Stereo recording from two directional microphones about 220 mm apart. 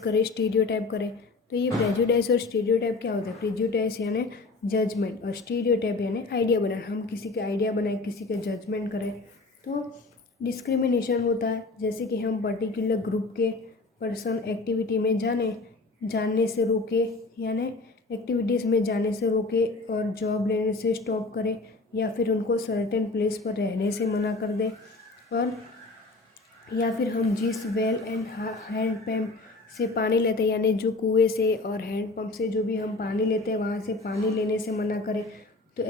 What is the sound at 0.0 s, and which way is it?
Speech, 45° left (ahead or behind).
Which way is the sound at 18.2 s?
45° left (ahead or behind).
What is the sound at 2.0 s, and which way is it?
Speech, 45° left (ahead or behind).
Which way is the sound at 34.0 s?
45° left (ahead or behind).